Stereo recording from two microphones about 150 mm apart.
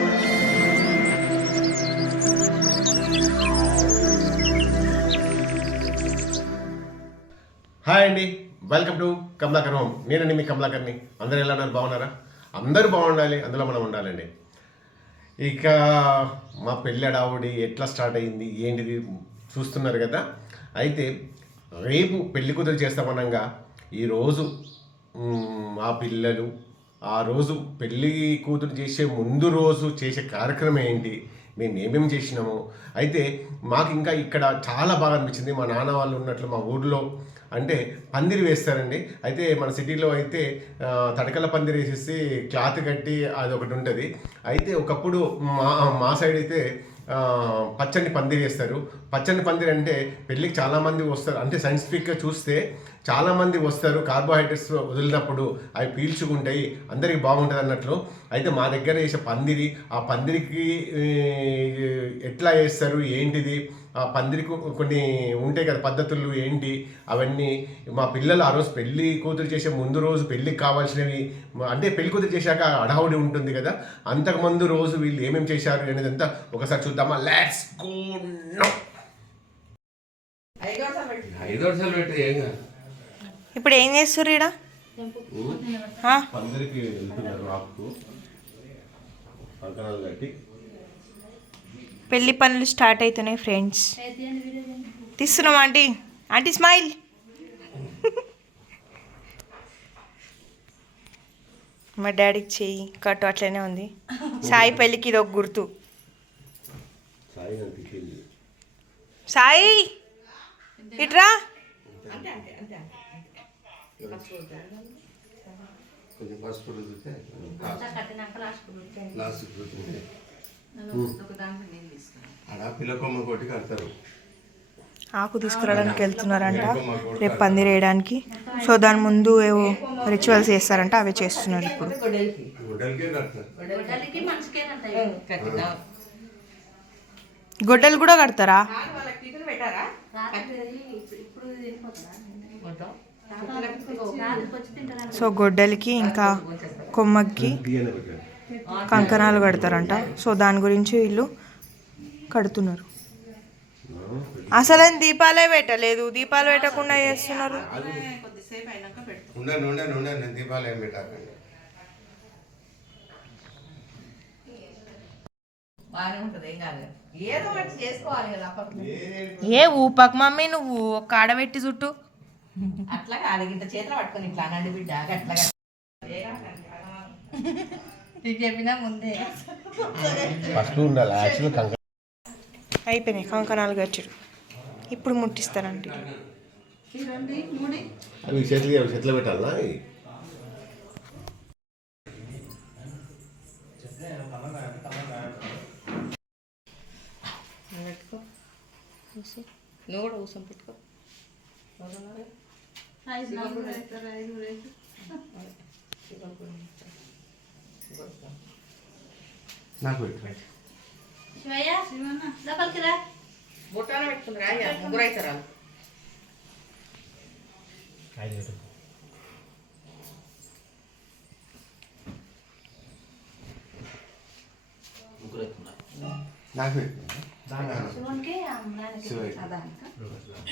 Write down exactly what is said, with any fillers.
Hi అండి, welcome to Kamalakar home. నేనండి మీ కమలాకర్ని. అందరూ ఎలా ఉన్నారు? బాగున్నారా? అందరూ బాగుండాలి, అందులో మనం ఉండాలండి. ఇక మా పెళ్ళి హడావుడి ఎట్లా స్టార్ట్ అయ్యింది ఏంటిది చూస్తున్నారు కదా. అయితే రేపు పెళ్లి కూతురు చేస్తామనగా ఈరోజు మా పిల్లలు ఆ రోజు పెళ్ళి కూతురు చేసే ముందు రోజు చేసే కార్యక్రమం ఏంటి, మేము ఏమేమి చేసినాము. అయితే మాకు ఇంకా ఇక్కడ చాలా బాగా అనిపించింది. మా నాన్న వాళ్ళు ఉన్నట్లు మా ఊర్లో అంటే పందిరి వేస్తారండి. అయితే మన సిటీలో అయితే తడకల పందిరి వేసేసి క్లాత్ కట్టి అది ఒకటి ఉంటుంది. అయితే ఒకప్పుడు మా మా సైడ్ అయితే పచ్చని పందిరి వేస్తారు. పచ్చని పందిరి అంటే పెళ్ళికి చాలామంది వస్తారు, అంటే సైంటిఫిక్గా చూస్తే చాలామంది వస్తారు. కార్బోహైడ్రేట్స్ వదిలినప్పుడు అవి పీల్చుకుంటాయి, అందరికీ బాగుంటుంది అన్నట్లు. అయితే మా దగ్గర వేసే పందిరి, ఆ పందిరికి ఎట్లా వేస్తారు ఏంటిది, ఆ పందిరికి కొన్ని ఉంటాయి కదా పద్ధతులు ఏంటి, అవన్నీ మా పిల్లలు ఆ రోజు పెళ్ళి కూతురు చేసే ముందు రోజు పెళ్ళికి కావాల్సినవి, అంటే పెళ్లి కూతురు చేశాక అడహౌడి ఉంటుంది కదా, అంతకుముందు రోజు వీళ్ళు ఏమేమి చేశారు అనేది అంతా ఒకసారి చూద్దామా. Let's go now. ఐదు వర్షాలు పెట్టి ఏం కాదు. ఇప్పుడు ఏం చేస్తారు ఈడ? పందిరికి వెళ్తున్నారు. ఆకు కంకణాలు కట్టి పెళ్లి పనులు స్టార్ట్ అవుతున్నాయి ఫ్రెండ్స్. తీస్తున్నాం ఆంటీ. Aunty smile. మా డాడీకి చెయ్యి కట్టు అట్లనే ఉంది. సాయి పెళ్ళికి ఇది ఒక గుర్తు. సాయి ఇట్రా. ఆకు తీసుకురావడానికి వెళ్తున్నారంట రేపు పందిరి వేయడానికి. సో దాని ముందు ఏవో రిచువల్స్ చేస్తారంట, అవే చేస్తున్నారు ఇప్పుడు. గొడ్డలు కూడా కడతారా? సో గొడ్డలికి ఇంకా కొమ్మకి కంకణాలు కడతారంట. సో దాని గురించి వీళ్ళు కడుతున్నారు. అసలు దీపాలే పెట్టలేదు, దీపాలు పెట్టకుండా చేస్తున్నారు. ఏ ఊపక్ మమ్మీ, నువ్వు ఒక ఆడబెట్టి చుట్టూ అట్లా కాదు, ఇంత చేతిలో పట్టుకొని ఇట్లా అనండి బిడ్డ. అట్లా చెప్పినా ముందే అయిపోయినాయి కంకణాలు గచ్చుడు. ఇప్పుడు ముట్టిస్తారండి. చేతిలో పెట్టాలా? నువ్వు కూడా ఊసం పెట్టుకో. నాకు ముగ్గురు అవుతారా? నాకు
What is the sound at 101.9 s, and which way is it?
A woman's voice, 5° left (ahead or behind).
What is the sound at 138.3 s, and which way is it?
Speech, 30° left (ahead or behind).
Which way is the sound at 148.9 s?
20° left (ahead or behind).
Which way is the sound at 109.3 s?
5° left (ahead or behind).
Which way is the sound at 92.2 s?
10° left (ahead or behind).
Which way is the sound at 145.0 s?
20° left (ahead or behind).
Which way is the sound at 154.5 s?
25° left (ahead or behind).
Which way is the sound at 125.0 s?
10° left (ahead or behind).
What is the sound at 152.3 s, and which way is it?
Speech, 25° left (ahead or behind).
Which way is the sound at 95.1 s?
15° left (ahead or behind).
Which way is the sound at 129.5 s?
5° right (ahead or behind).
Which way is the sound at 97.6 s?
10° left (ahead or behind).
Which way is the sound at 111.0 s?
10° left (ahead or behind).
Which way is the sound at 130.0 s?
20° left (ahead or behind).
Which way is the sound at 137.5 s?
25° left (ahead or behind).